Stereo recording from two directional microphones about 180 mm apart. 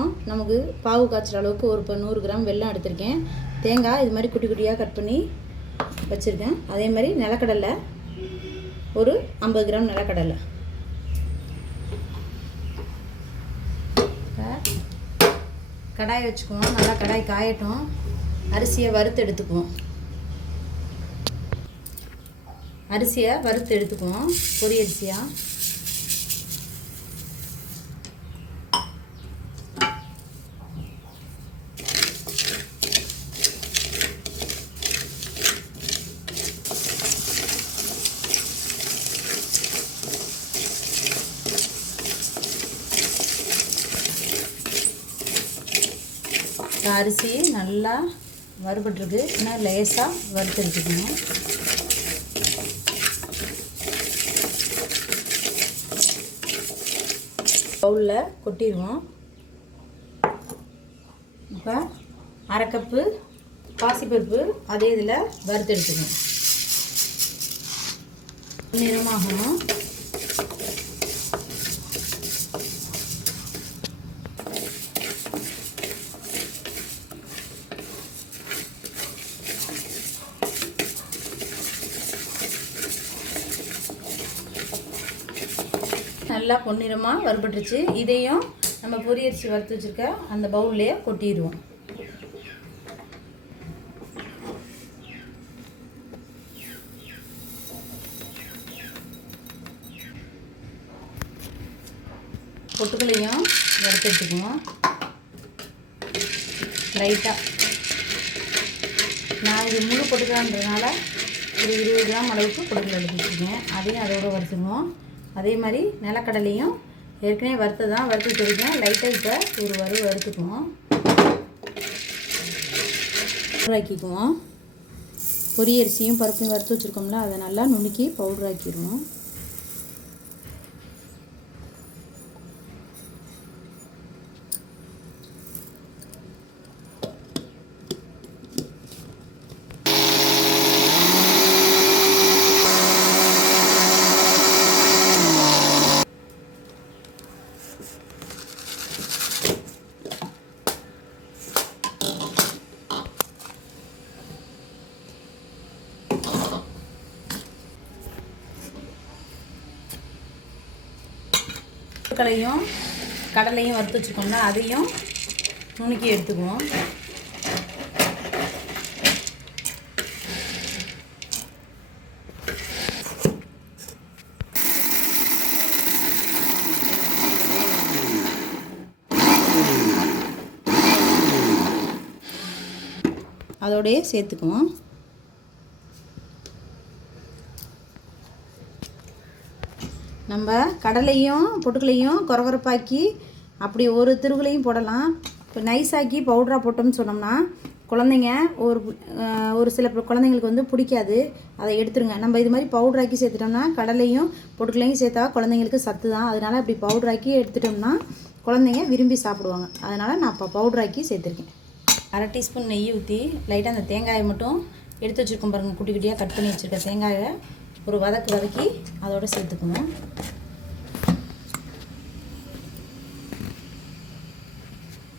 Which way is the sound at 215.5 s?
40° left (ahead or behind).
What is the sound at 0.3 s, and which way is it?
A woman's voice, 25° right (ahead or behind).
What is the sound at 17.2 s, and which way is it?
Speech, 15° right (ahead or behind).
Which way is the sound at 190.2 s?
5° left (ahead or behind).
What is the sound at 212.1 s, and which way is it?
Speech, 35° left (ahead or behind).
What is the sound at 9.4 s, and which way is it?
A woman's voice, 35° right (ahead or behind).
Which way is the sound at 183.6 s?
35° left (ahead or behind).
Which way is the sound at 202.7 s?
20° left (ahead or behind).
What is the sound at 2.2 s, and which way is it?
A woman's voice, 30° right (ahead or behind).